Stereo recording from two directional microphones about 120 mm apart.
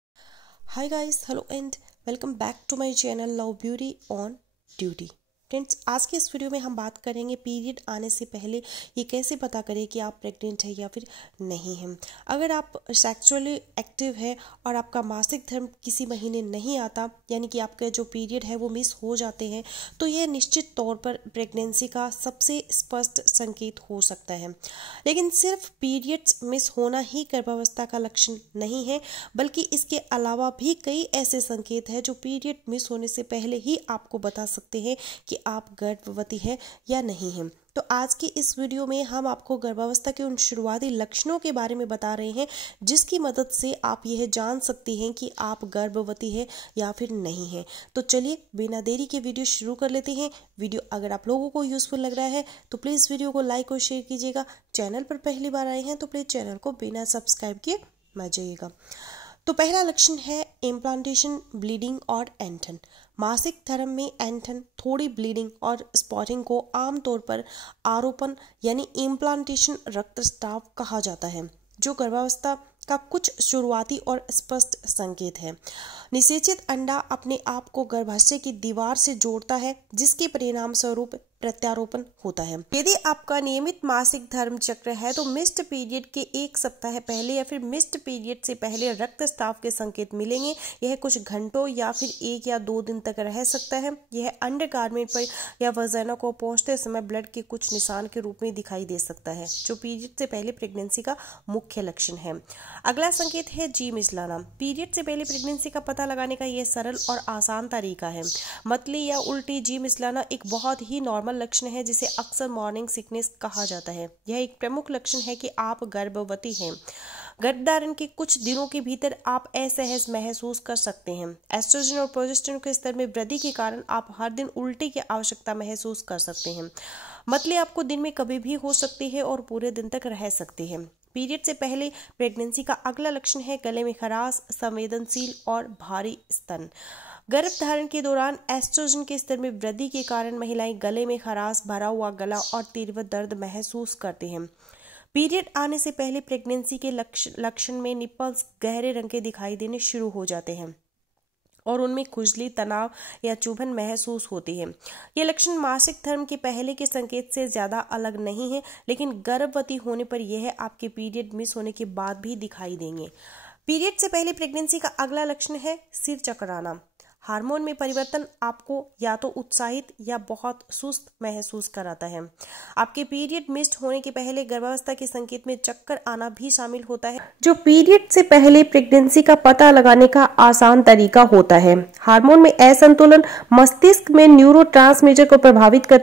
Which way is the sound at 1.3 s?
45° right (ahead or behind).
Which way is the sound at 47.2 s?
45° right (ahead or behind).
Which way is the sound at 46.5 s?
35° right (ahead or behind).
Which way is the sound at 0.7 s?
35° right (ahead or behind).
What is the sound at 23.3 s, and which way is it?
A woman's voice, 45° right (ahead or behind).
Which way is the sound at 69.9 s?
35° right (ahead or behind).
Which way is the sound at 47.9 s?
25° right (ahead or behind).